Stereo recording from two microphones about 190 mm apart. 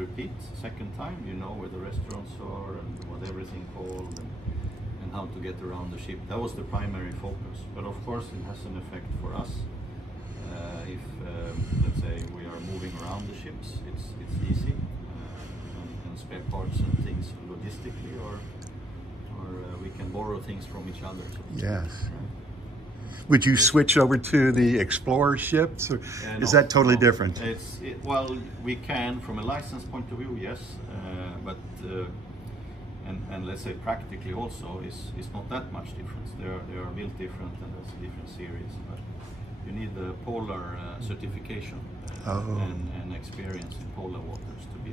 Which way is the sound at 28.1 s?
Centre (ahead or behind).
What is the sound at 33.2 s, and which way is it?
Speech, 5° right (ahead or behind).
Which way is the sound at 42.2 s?
20° right (ahead or behind).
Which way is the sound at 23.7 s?
Centre (ahead or behind).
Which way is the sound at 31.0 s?
5° right (ahead or behind).